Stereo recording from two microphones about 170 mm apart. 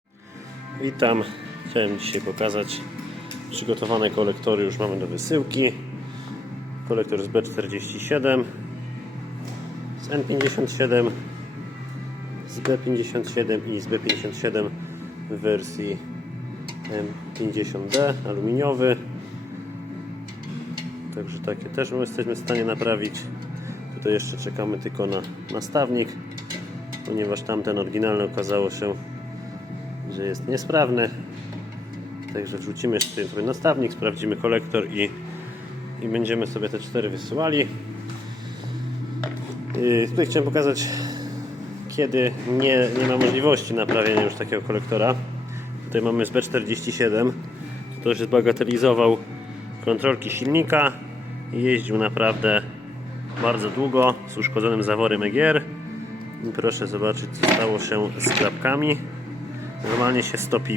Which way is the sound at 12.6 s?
20° right (ahead or behind).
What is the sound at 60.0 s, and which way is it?
Speech, 15° right (ahead or behind).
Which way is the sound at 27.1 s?
20° right (ahead or behind).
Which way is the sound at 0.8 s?
25° right (ahead or behind).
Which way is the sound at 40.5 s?
20° right (ahead or behind).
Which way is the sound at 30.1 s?
20° right (ahead or behind).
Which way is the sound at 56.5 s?
20° right (ahead or behind).